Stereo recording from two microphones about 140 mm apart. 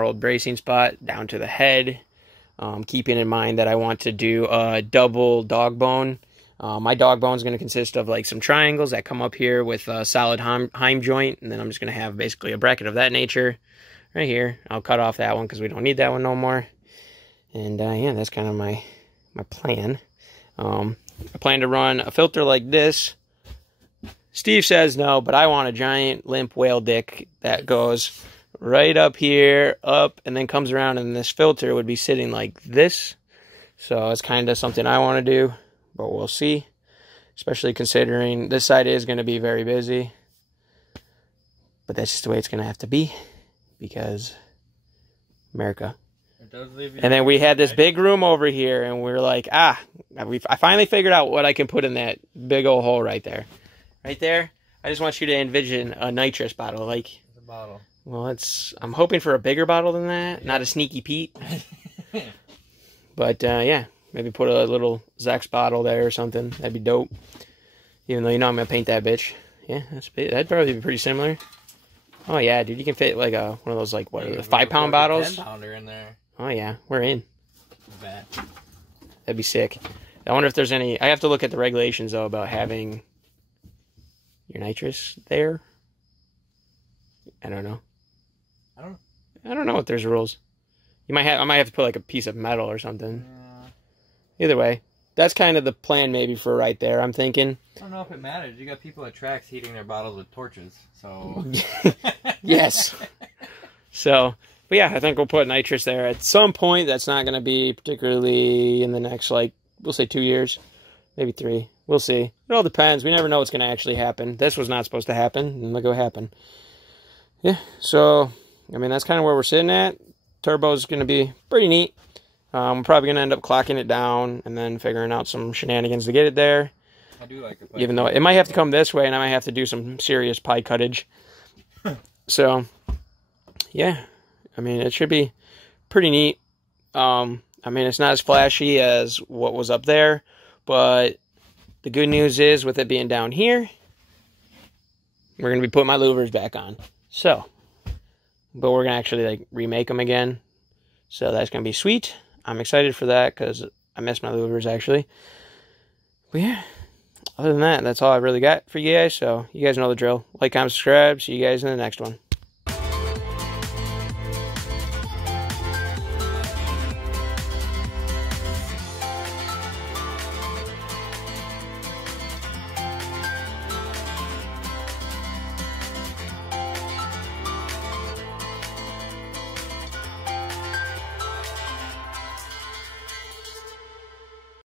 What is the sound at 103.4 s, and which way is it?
Speech, 10° right (ahead or behind).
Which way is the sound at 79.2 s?
20° right (ahead or behind).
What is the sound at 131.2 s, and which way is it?
Dog, 30° right (ahead or behind).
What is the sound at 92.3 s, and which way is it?
Speech, 10° right (ahead or behind).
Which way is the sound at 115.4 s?
35° right (ahead or behind).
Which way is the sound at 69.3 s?
20° right (ahead or behind).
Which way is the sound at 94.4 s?
20° right (ahead or behind).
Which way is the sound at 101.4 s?
25° right (ahead or behind).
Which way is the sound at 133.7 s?
15° right (ahead or behind).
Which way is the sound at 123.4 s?
Centre (ahead or behind).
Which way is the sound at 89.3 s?
15° right (ahead or behind).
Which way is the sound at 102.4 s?
30° right (ahead or behind).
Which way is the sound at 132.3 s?
15° right (ahead or behind).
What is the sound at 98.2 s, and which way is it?
Speech, 25° left (ahead or behind).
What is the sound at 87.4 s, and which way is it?
Speech, 10° right (ahead or behind).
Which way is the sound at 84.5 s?
15° right (ahead or behind).